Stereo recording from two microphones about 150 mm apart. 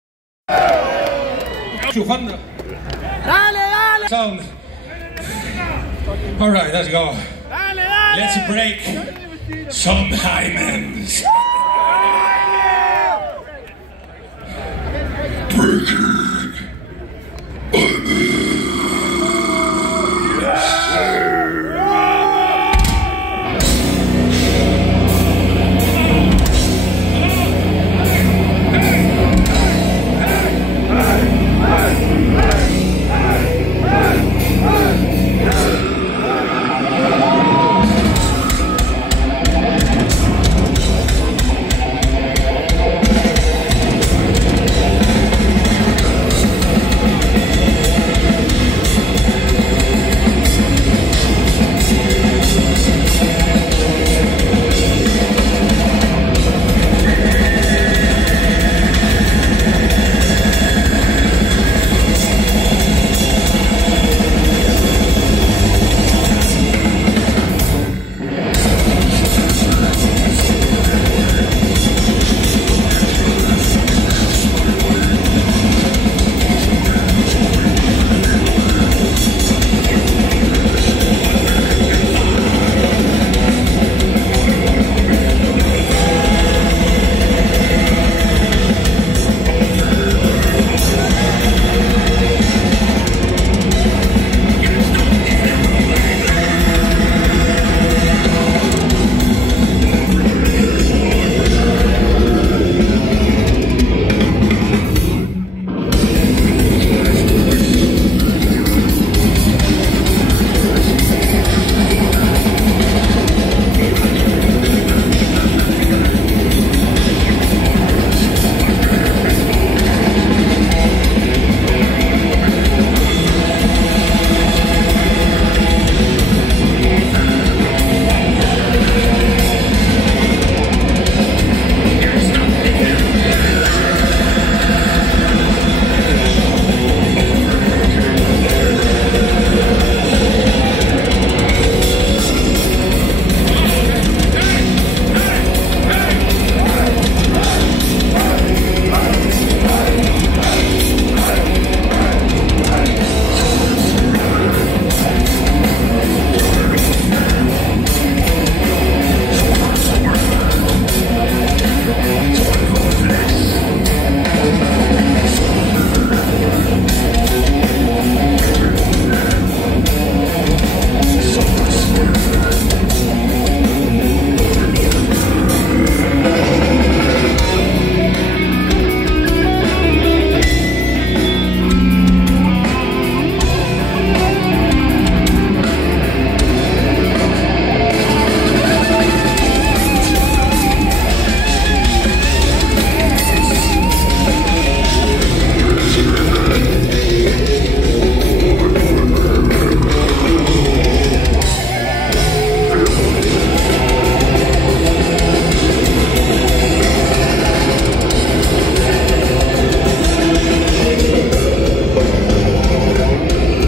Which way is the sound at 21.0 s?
10° left (ahead or behind).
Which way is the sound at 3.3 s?
40° left (ahead or behind).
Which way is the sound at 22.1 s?
50° left (ahead or behind).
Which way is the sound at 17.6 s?
35° right (ahead or behind).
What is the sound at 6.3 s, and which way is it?
Speech, 40° right (ahead or behind).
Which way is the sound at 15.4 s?
45° right (ahead or behind).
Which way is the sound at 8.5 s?
40° right (ahead or behind).